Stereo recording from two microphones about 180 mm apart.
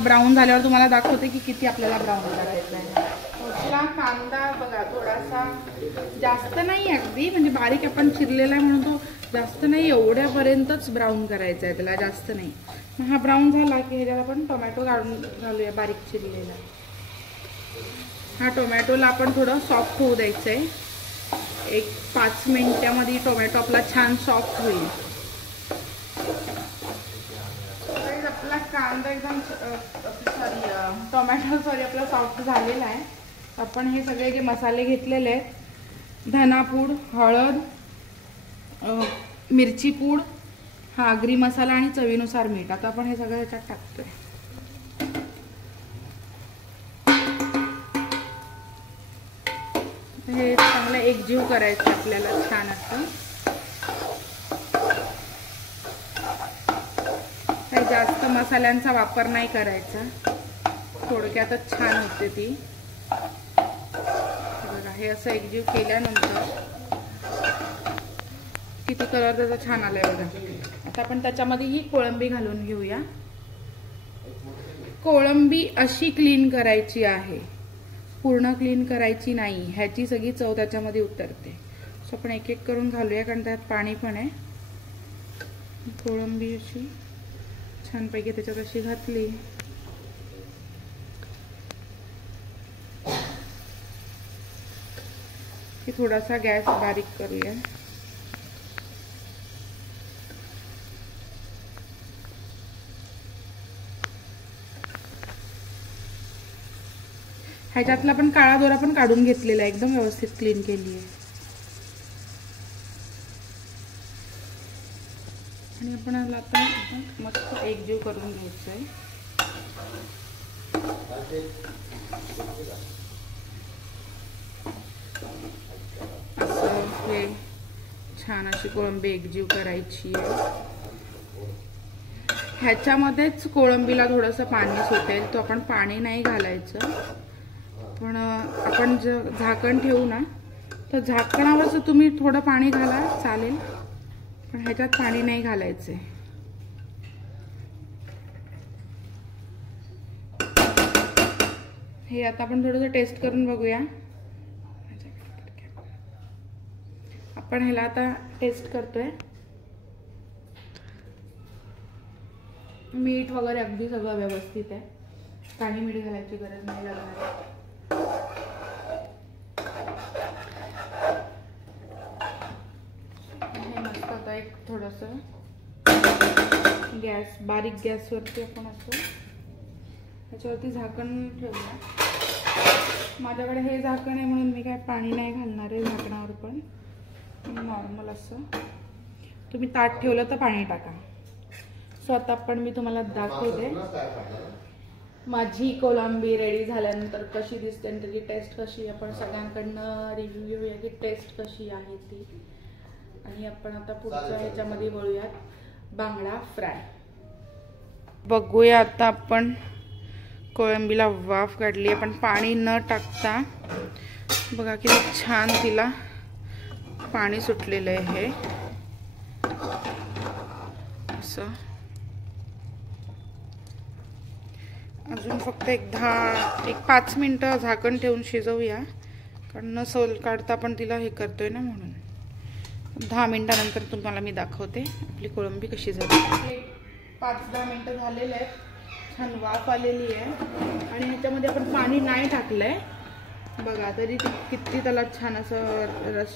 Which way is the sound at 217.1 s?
5° left (ahead or behind).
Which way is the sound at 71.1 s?
40° left (ahead or behind).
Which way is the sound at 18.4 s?
65° left (ahead or behind).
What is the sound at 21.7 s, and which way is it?
Stir, 70° left (ahead or behind).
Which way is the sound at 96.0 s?
60° left (ahead or behind).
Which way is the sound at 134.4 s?
65° left (ahead or behind).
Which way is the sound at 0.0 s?
75° left (ahead or behind).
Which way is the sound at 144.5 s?
55° left (ahead or behind).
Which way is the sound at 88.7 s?
65° left (ahead or behind).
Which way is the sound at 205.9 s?
20° left (ahead or behind).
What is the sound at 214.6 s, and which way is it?
Dishes, 5° left (ahead or behind).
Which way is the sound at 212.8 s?
Centre (ahead or behind).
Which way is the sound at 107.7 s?
60° left (ahead or behind).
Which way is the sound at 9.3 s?
60° left (ahead or behind).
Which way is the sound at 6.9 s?
60° left (ahead or behind).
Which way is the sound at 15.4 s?
70° left (ahead or behind).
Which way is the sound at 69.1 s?
60° left (ahead or behind).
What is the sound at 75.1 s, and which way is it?
A woman's voice, 50° left (ahead or behind).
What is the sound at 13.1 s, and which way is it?
A woman's voice, 65° left (ahead or behind).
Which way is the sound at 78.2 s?
55° left (ahead or behind).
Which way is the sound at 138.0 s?
60° left (ahead or behind).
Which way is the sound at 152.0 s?
50° left (ahead or behind).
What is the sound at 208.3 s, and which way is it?
A woman's voice, 10° left (ahead or behind).